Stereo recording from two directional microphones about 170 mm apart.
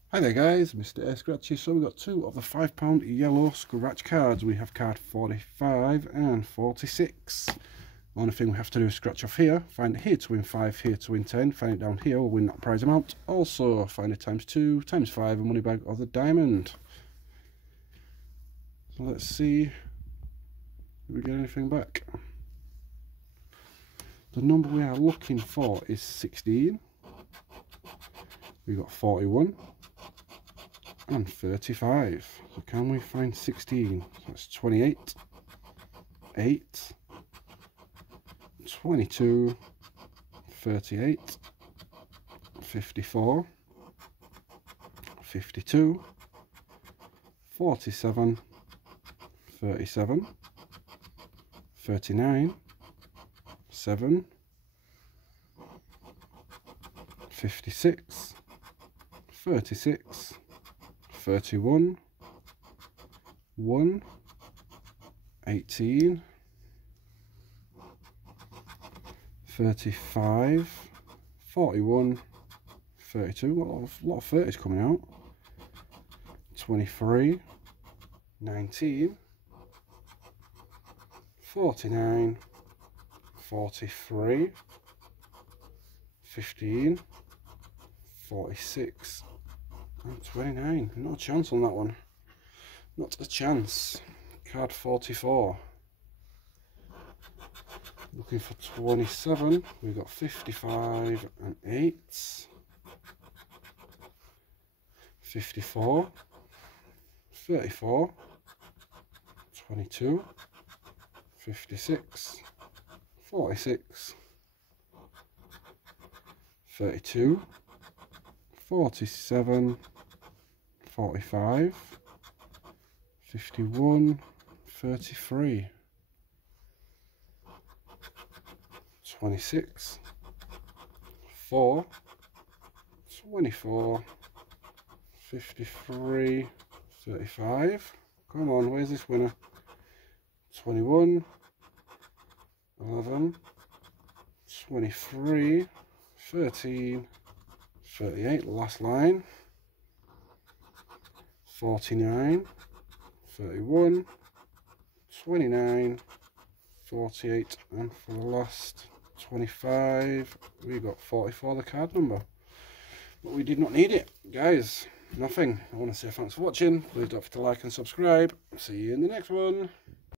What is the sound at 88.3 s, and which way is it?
Speech, 60° right (ahead or behind).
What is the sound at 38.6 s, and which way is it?
Speech, 45° right (ahead or behind).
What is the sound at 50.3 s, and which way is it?
Scratch, 5° right (ahead or behind).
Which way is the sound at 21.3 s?
60° right (ahead or behind).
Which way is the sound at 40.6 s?
45° right (ahead or behind).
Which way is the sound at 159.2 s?
55° right (ahead or behind).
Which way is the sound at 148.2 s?
55° right (ahead or behind).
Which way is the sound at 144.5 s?
50° right (ahead or behind).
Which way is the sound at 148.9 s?
55° right (ahead or behind).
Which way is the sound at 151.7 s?
55° right (ahead or behind).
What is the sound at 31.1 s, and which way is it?
Speech, 45° right (ahead or behind).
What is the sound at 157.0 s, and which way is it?
Speech, 55° right (ahead or behind).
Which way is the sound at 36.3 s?
45° right (ahead or behind).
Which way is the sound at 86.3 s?
50° right (ahead or behind).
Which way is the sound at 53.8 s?
45° right (ahead or behind).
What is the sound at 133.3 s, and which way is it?
Speech, 50° right (ahead or behind).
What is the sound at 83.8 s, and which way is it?
Speech, 55° right (ahead or behind).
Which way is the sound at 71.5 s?
50° right (ahead or behind).